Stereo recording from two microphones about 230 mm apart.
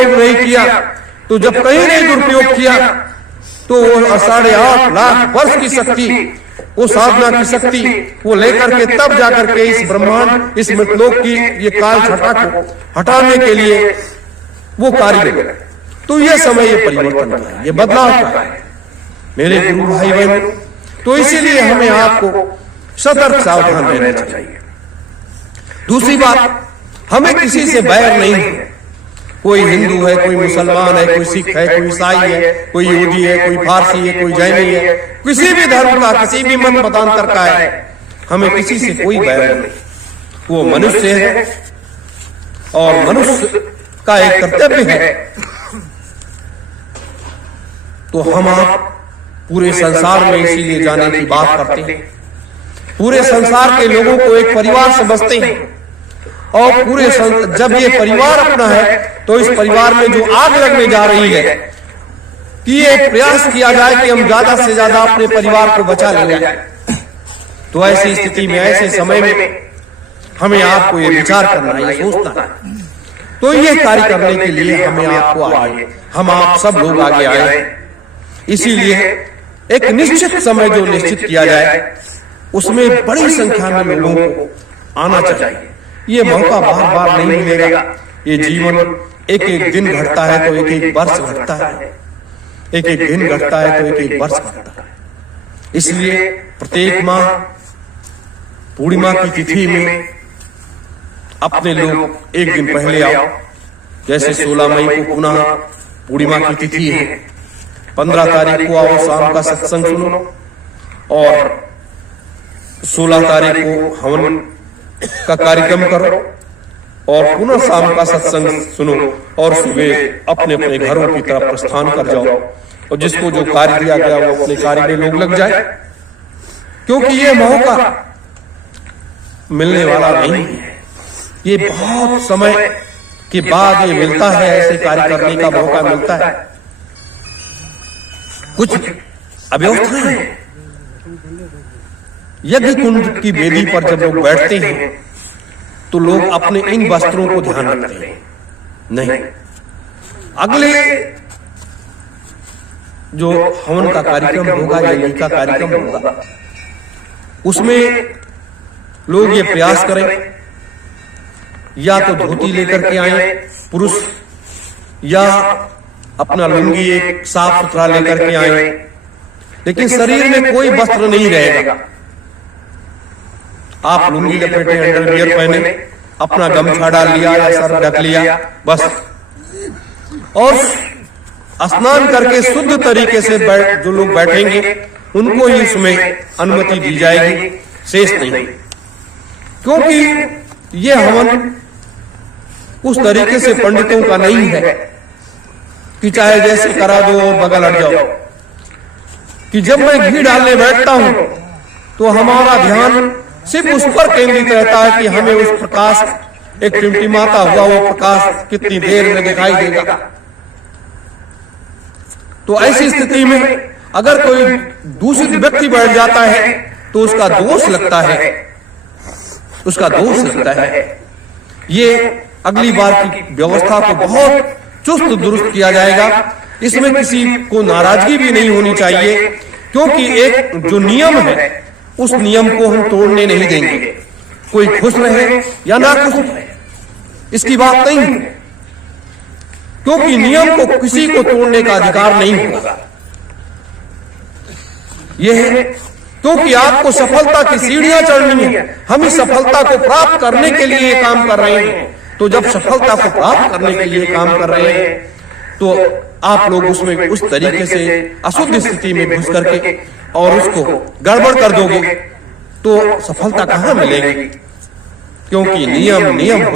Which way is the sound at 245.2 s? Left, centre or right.
Centre.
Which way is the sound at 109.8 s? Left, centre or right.
Right.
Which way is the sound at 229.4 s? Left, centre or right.
Centre.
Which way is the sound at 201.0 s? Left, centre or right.
Right.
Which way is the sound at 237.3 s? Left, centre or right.
Centre.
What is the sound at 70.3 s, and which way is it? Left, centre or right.
A man's voice, centre.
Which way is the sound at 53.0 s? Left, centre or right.
Centre.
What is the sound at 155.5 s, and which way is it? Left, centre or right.
A man's voice, right.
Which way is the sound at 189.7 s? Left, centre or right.
Centre.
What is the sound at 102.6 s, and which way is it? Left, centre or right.
A man's voice, centre.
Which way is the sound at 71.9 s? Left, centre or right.
Centre.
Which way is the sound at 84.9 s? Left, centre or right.
Centre.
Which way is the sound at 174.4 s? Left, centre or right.
Right.